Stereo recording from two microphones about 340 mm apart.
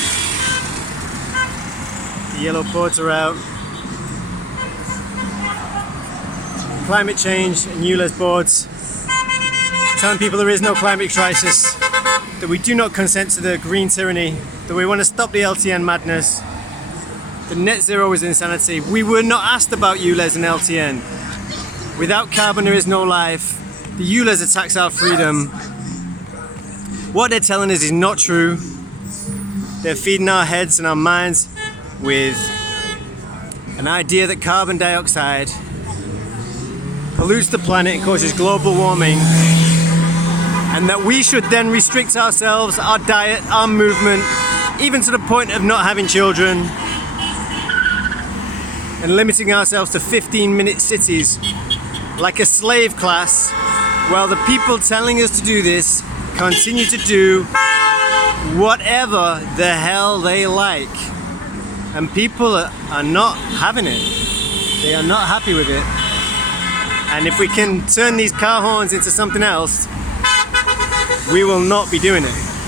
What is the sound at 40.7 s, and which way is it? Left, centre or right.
A man's voice, centre.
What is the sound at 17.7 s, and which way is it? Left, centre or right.
Speech, centre.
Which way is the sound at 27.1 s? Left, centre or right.
Centre.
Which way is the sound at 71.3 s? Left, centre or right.
Centre.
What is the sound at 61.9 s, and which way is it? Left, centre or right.
Speech, centre.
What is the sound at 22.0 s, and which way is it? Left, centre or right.
Speech, centre.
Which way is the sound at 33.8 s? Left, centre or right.
Centre.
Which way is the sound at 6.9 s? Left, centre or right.
Centre.